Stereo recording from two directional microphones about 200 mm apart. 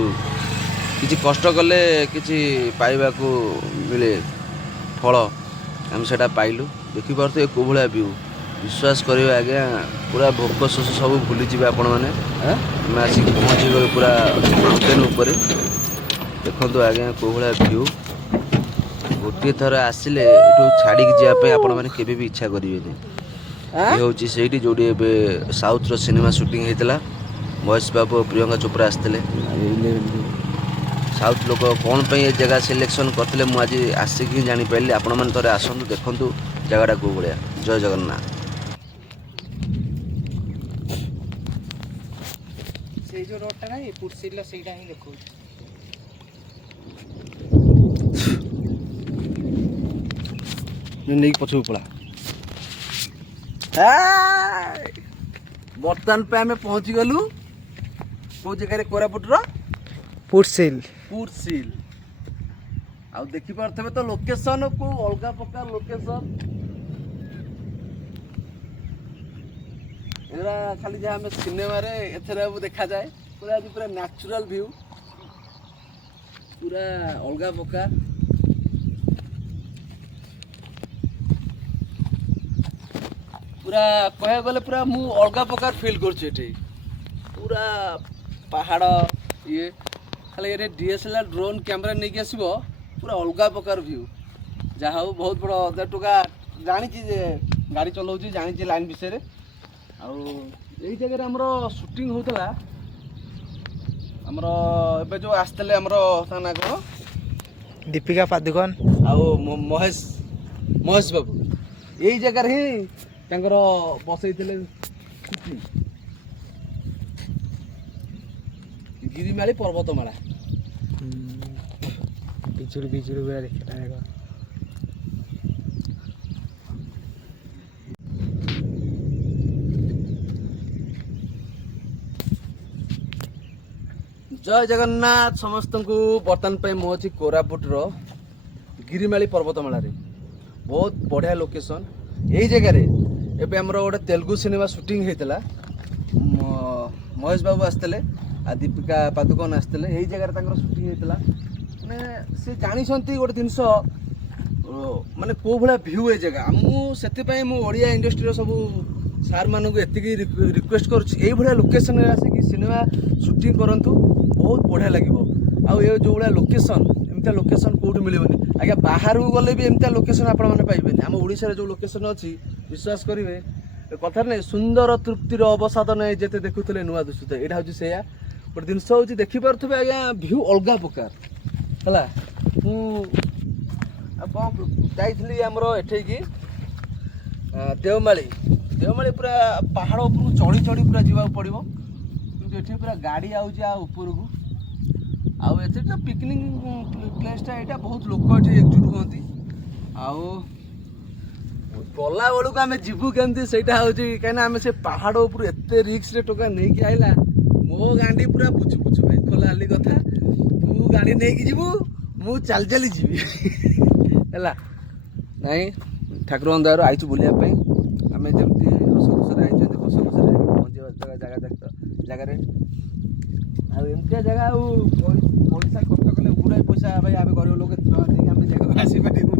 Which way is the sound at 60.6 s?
Centre (ahead or behind).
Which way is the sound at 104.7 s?
5° right (ahead or behind).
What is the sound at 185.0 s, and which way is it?
Speech, centre (ahead or behind).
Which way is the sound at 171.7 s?
35° left (ahead or behind).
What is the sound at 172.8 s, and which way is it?
Speech, 25° left (ahead or behind).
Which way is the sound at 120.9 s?
25° left (ahead or behind).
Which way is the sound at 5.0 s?
Centre (ahead or behind).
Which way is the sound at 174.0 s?
5° left (ahead or behind).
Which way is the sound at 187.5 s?
5° left (ahead or behind).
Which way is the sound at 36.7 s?
Centre (ahead or behind).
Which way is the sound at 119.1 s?
45° left (ahead or behind).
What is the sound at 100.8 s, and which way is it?
Speech, 35° left (ahead or behind).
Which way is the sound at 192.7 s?
5° left (ahead or behind).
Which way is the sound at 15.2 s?
5° left (ahead or behind).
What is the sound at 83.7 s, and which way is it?
A man's voice, centre (ahead or behind).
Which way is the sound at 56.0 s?
10° right (ahead or behind).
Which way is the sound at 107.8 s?
15° right (ahead or behind).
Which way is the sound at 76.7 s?
50° left (ahead or behind).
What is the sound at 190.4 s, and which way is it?
Speech, 15° left (ahead or behind).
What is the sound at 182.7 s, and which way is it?
Speech, 20° left (ahead or behind).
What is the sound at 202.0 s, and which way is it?
Speech, 5° left (ahead or behind).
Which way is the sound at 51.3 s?
20° left (ahead or behind).